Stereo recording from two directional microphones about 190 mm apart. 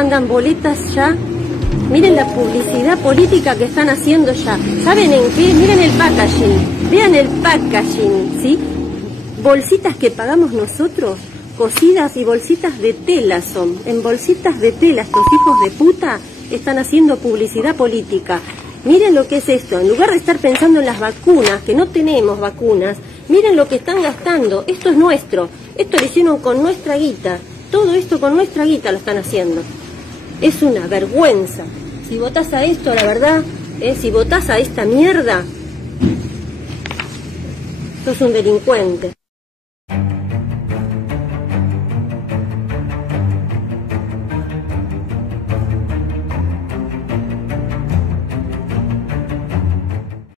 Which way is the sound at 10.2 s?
Centre (ahead or behind).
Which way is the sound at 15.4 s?
Centre (ahead or behind).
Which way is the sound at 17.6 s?
10° right (ahead or behind).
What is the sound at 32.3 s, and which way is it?
A woman's voice, 20° left (ahead or behind).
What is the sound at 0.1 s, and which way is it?
A woman's voice, 5° right (ahead or behind).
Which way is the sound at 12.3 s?
15° right (ahead or behind).